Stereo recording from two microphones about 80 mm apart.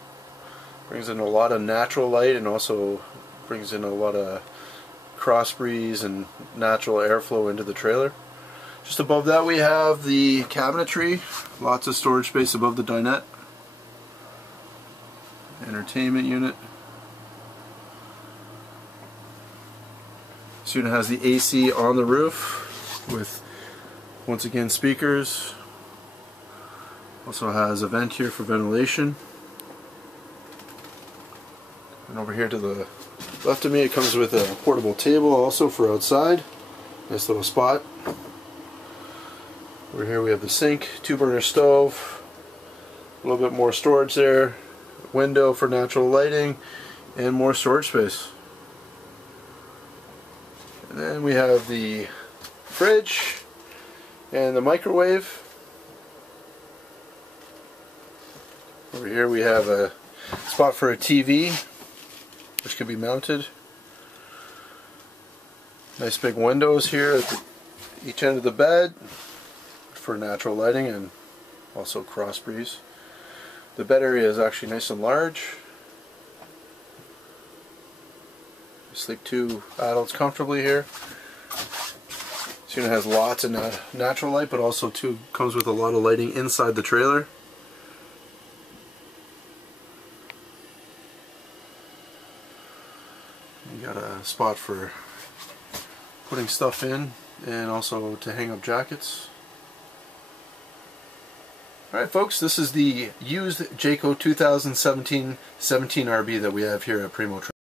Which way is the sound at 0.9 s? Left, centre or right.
Centre.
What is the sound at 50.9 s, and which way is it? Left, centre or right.
Speech, centre.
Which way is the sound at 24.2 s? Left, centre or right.
Centre.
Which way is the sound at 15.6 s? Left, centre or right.
Centre.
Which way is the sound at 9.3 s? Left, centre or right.
Centre.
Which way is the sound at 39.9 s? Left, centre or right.
Centre.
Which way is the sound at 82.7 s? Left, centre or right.
Centre.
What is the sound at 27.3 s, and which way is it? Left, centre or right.
Speech, centre.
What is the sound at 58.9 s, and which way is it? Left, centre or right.
Speech, centre.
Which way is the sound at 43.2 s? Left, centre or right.
Centre.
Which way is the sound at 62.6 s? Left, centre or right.
Centre.